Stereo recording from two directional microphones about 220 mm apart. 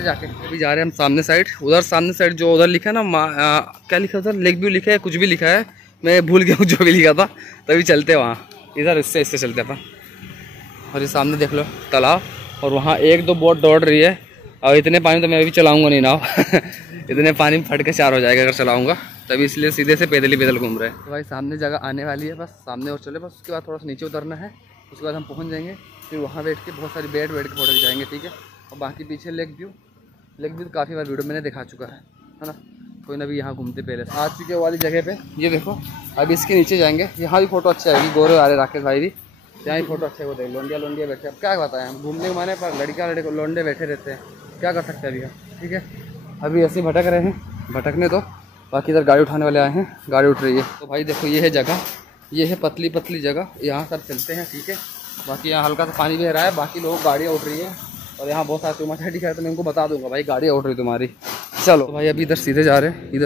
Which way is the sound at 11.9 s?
10° left (ahead or behind).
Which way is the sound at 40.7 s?
5° left (ahead or behind).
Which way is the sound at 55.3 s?
30° left (ahead or behind).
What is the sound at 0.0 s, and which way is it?
Speech, centre (ahead or behind).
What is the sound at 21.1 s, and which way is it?
Speech, 5° right (ahead or behind).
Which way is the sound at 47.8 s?
10° left (ahead or behind).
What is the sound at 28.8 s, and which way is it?
Speech, centre (ahead or behind).